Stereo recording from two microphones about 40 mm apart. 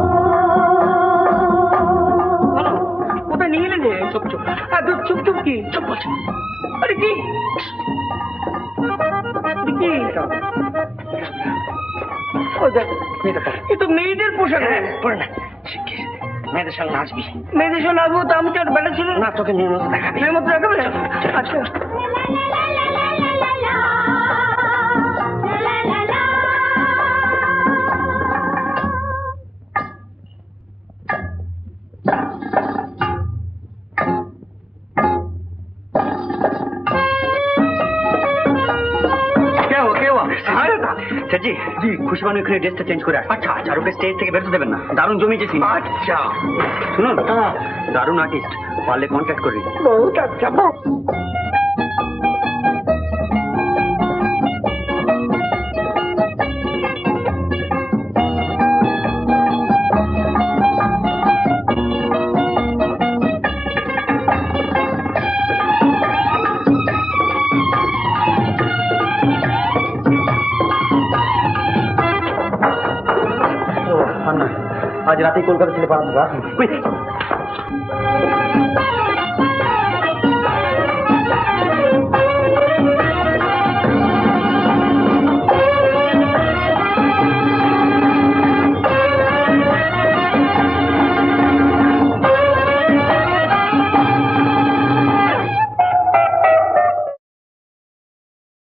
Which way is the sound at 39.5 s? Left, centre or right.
Centre.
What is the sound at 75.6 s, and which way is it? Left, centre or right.
A man's voice, centre.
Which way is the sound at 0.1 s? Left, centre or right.
Centre.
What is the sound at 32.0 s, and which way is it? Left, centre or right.
Music, centre.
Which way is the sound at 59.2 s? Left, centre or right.
Centre.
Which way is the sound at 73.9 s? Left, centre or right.
Centre.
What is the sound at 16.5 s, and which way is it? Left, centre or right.
A man's voice, centre.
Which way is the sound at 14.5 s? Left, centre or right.
Centre.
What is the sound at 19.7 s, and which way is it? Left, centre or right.
Music, centre.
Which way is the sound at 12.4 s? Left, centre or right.
Centre.